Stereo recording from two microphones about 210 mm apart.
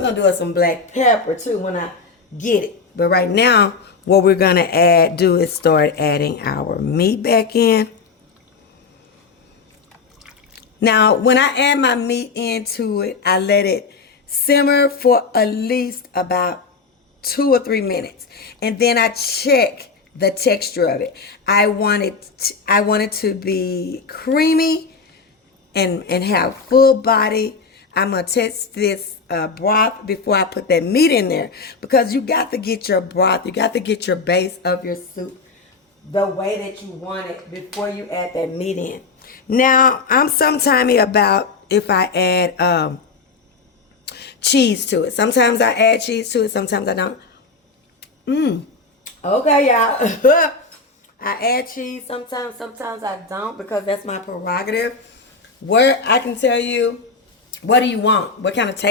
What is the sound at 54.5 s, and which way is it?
A woman's voice, 50° left (ahead or behind).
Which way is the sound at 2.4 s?
40° left (ahead or behind).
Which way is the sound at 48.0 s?
55° left (ahead or behind).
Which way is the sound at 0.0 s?
55° left (ahead or behind).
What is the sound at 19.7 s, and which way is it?
A woman's voice, 50° left (ahead or behind).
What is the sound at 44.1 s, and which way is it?
A woman's voice, 55° left (ahead or behind).